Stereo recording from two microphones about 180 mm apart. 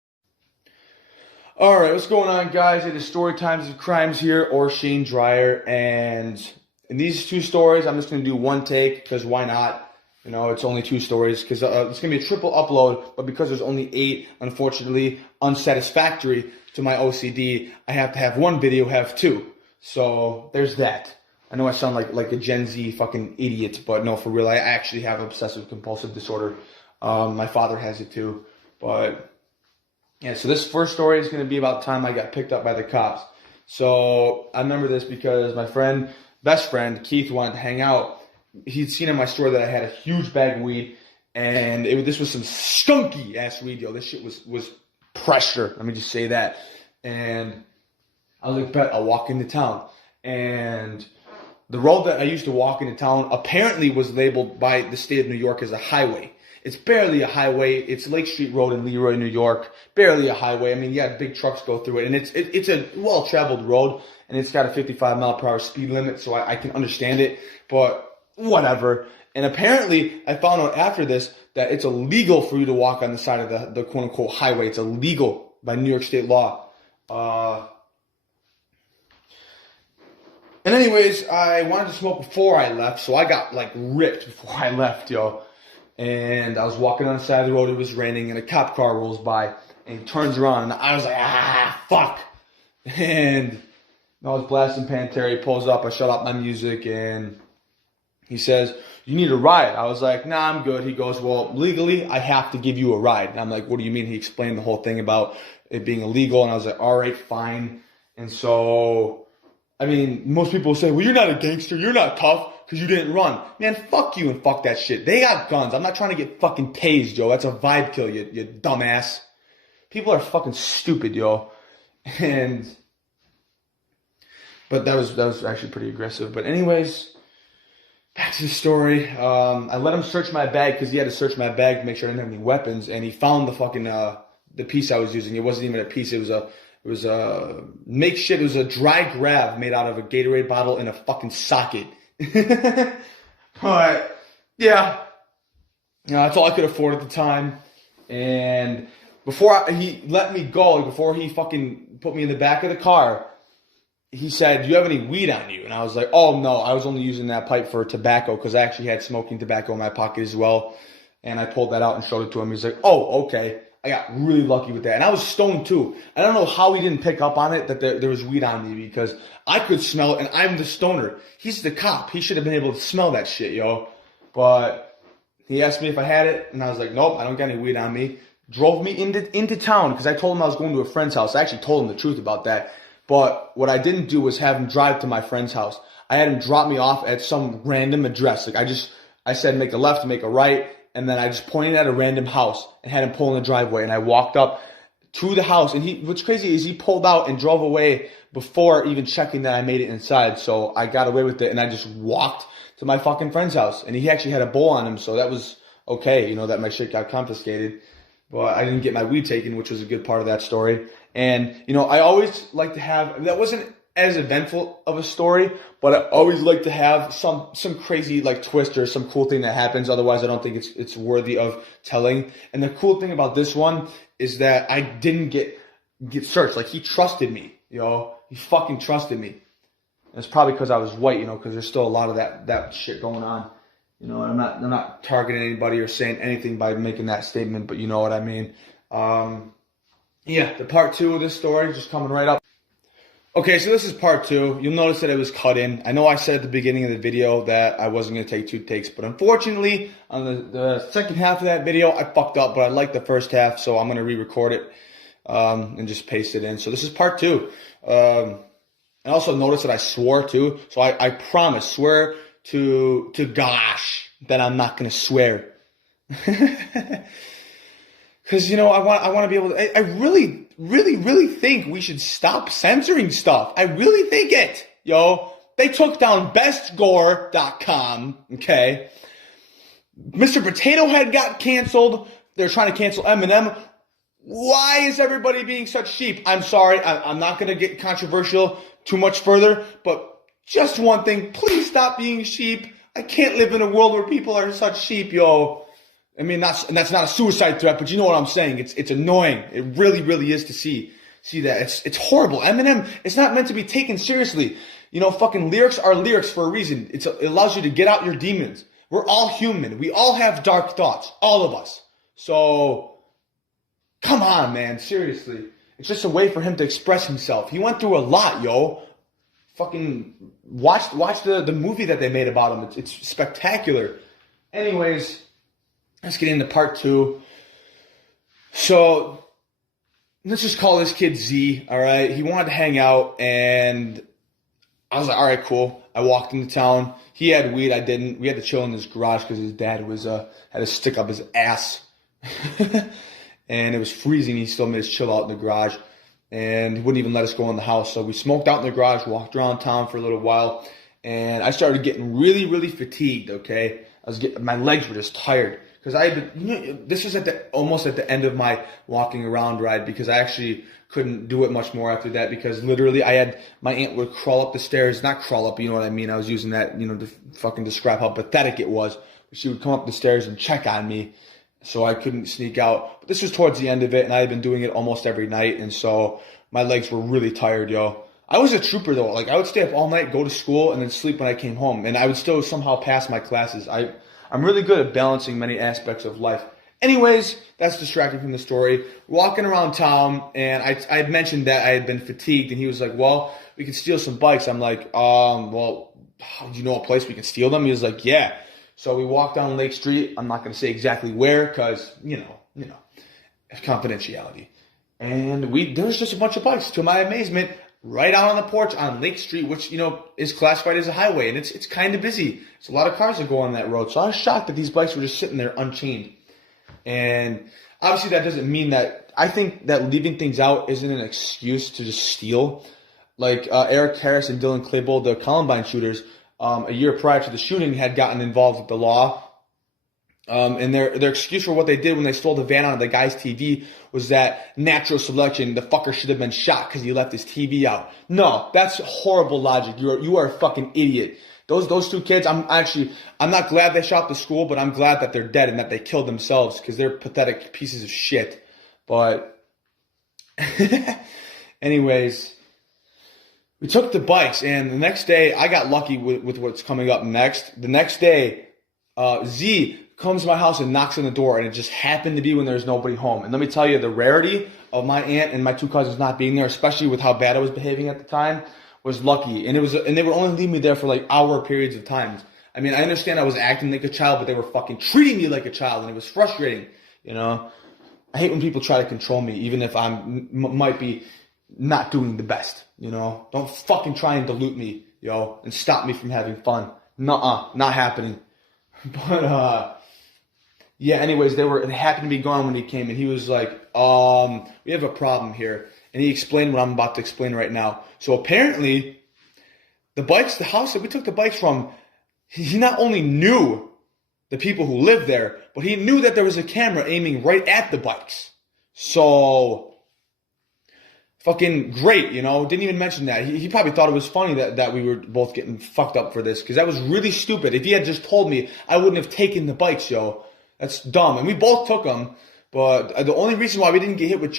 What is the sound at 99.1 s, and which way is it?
Speech, 30° left (ahead or behind).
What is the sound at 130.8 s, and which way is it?
Speech, 15° left (ahead or behind).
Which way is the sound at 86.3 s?
45° left (ahead or behind).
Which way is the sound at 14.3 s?
45° left (ahead or behind).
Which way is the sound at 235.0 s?
60° left (ahead or behind).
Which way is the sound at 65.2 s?
30° left (ahead or behind).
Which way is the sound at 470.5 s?
30° left (ahead or behind).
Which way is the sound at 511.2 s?
50° left (ahead or behind).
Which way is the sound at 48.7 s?
55° left (ahead or behind).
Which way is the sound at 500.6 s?
45° left (ahead or behind).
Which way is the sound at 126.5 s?
20° left (ahead or behind).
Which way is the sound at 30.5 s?
20° left (ahead or behind).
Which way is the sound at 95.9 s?
25° left (ahead or behind).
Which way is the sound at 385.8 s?
45° left (ahead or behind).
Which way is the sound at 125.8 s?
Centre (ahead or behind).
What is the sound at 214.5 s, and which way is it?
Speech, 35° left (ahead or behind).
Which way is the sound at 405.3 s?
10° left (ahead or behind).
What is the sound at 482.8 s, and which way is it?
Speech, 40° left (ahead or behind).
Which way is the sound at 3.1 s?
Centre (ahead or behind).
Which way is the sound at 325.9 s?
55° left (ahead or behind).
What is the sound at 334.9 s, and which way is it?
Speech, 40° left (ahead or behind).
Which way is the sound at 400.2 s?
10° left (ahead or behind).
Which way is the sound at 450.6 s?
40° left (ahead or behind).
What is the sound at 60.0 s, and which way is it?
Speech, 15° left (ahead or behind).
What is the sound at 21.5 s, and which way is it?
Speech, 10° left (ahead or behind).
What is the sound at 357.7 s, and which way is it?
Speech, 60° left (ahead or behind).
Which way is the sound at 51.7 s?
15° left (ahead or behind).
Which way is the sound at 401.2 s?
45° left (ahead or behind).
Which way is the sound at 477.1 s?
35° left (ahead or behind).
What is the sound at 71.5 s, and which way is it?
Speech, 30° left (ahead or behind).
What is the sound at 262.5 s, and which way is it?
A man's voice, 45° left (ahead or behind).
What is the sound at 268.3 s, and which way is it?
A man's voice, 40° left (ahead or behind).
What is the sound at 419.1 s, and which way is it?
Speech, 20° left (ahead or behind).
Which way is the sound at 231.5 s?
30° left (ahead or behind).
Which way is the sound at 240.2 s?
55° left (ahead or behind).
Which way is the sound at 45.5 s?
15° left (ahead or behind).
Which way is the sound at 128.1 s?
55° left (ahead or behind).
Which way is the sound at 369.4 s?
25° left (ahead or behind).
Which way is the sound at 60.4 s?
40° left (ahead or behind).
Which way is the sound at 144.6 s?
Centre (ahead or behind).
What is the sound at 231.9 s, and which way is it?
Speech, 50° left (ahead or behind).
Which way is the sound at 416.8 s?
50° left (ahead or behind).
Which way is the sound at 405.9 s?
30° left (ahead or behind).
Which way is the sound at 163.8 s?
45° left (ahead or behind).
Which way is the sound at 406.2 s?
45° left (ahead or behind).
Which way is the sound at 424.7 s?
35° left (ahead or behind).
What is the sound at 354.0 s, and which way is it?
Speech, 25° left (ahead or behind).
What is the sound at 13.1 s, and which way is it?
Speech, 15° left (ahead or behind).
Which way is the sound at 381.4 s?
35° left (ahead or behind).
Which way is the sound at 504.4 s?
50° left (ahead or behind).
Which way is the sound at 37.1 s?
35° left (ahead or behind).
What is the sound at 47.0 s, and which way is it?
Speech, 50° left (ahead or behind).